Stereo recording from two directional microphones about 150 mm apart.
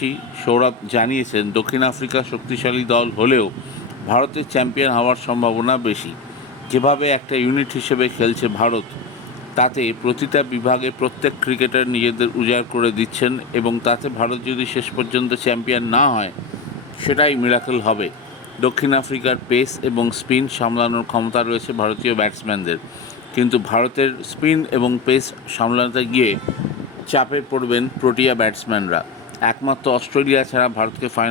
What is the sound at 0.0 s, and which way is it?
Speech, 45° left (ahead or behind).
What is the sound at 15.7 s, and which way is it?
Speech, 50° left (ahead or behind).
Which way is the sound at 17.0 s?
40° left (ahead or behind).